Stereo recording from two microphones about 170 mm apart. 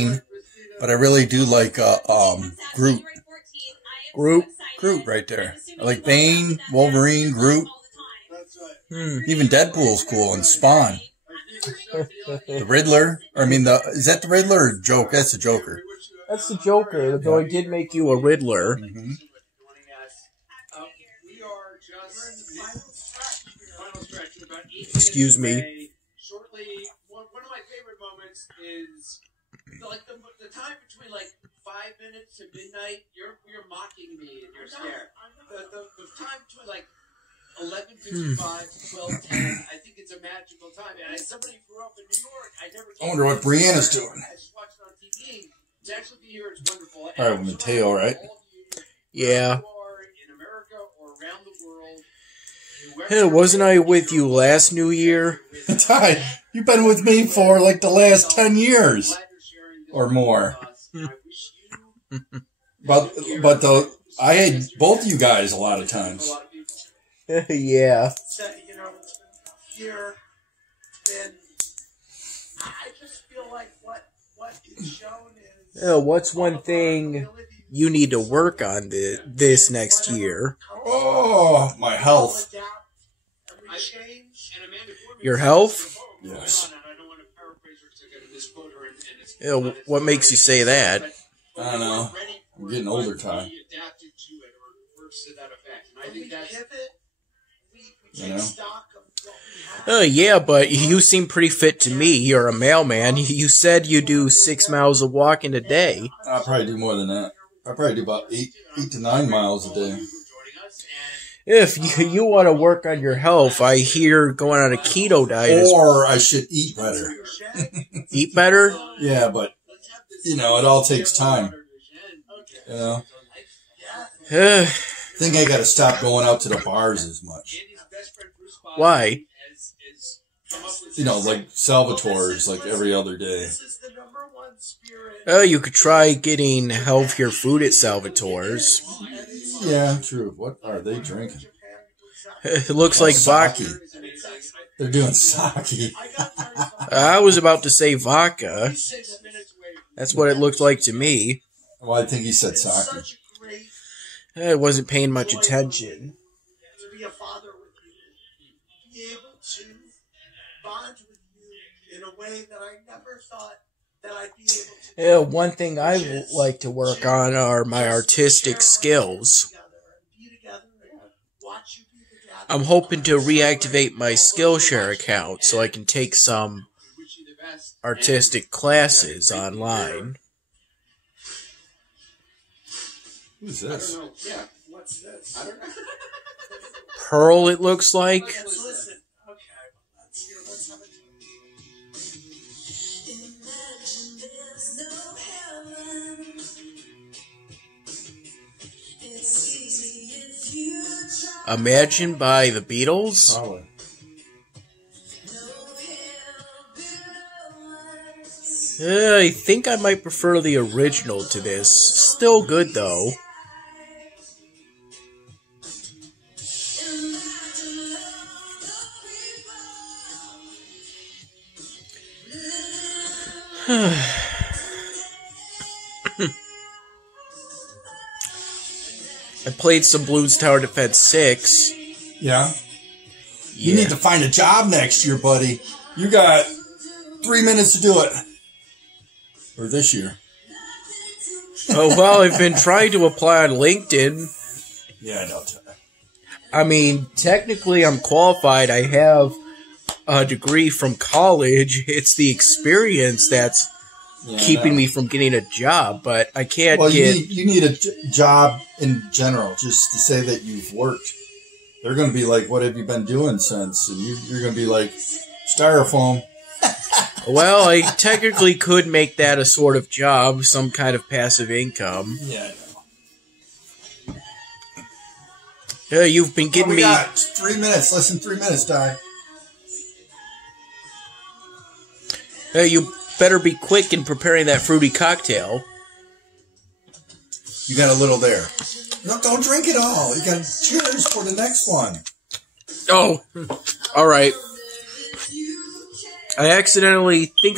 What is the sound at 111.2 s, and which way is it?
Speech, 15° left (ahead or behind).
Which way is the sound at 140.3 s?
65° right (ahead or behind).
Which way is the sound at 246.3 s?
10° left (ahead or behind).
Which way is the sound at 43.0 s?
55° right (ahead or behind).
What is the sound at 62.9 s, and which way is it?
Speech, 50° right (ahead or behind).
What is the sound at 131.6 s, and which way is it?
Speech, 65° right (ahead or behind).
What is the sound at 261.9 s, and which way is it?
Speech, 60° right (ahead or behind).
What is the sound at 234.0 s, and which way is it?
Speech, 50° right (ahead or behind).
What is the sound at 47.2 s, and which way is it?
Speech, 50° right (ahead or behind).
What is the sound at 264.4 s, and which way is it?
Speech, 55° right (ahead or behind).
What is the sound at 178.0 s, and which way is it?
Speech, 10° left (ahead or behind).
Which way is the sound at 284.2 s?
5° right (ahead or behind).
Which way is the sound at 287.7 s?
90° right.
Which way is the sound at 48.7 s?
Centre (ahead or behind).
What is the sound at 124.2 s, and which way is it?
Speech, 10° left (ahead or behind).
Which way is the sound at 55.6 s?
55° right (ahead or behind).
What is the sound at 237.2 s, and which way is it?
Speech, 65° right (ahead or behind).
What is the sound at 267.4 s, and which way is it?
Speech, 5° left (ahead or behind).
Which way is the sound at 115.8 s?
65° right (ahead or behind).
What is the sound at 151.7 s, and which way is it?
Speech, 65° right (ahead or behind).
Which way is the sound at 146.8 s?
10° left (ahead or behind).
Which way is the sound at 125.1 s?
60° right (ahead or behind).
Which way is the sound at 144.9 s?
60° right (ahead or behind).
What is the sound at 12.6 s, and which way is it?
Speech, 70° right (ahead or behind).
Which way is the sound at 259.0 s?
60° right (ahead or behind).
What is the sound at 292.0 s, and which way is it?
Tick-tock, 10° left (ahead or behind).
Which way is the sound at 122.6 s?
65° right (ahead or behind).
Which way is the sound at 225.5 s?
Centre (ahead or behind).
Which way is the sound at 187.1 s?
10° left (ahead or behind).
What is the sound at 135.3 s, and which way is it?
Speech, 10° left (ahead or behind).